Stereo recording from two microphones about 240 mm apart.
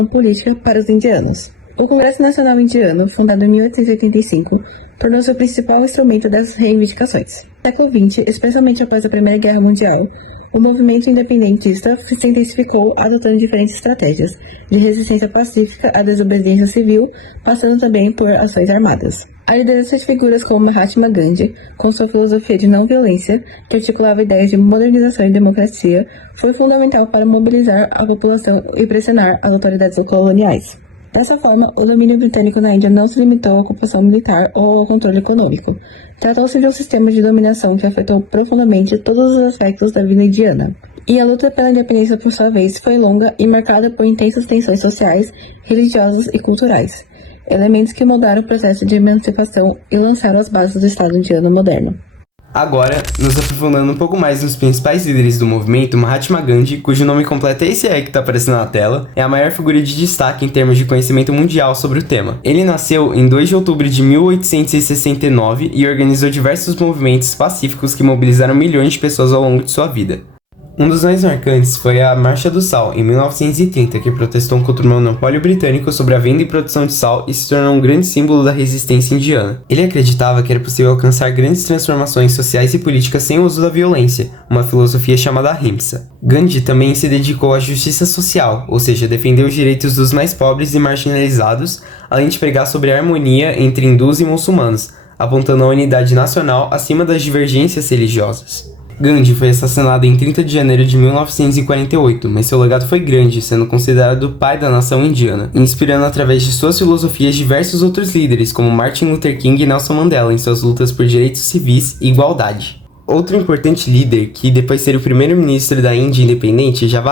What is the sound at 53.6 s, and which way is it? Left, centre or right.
Speech, left.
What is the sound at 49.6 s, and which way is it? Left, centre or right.
Speech, left.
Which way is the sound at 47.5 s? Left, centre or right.
Left.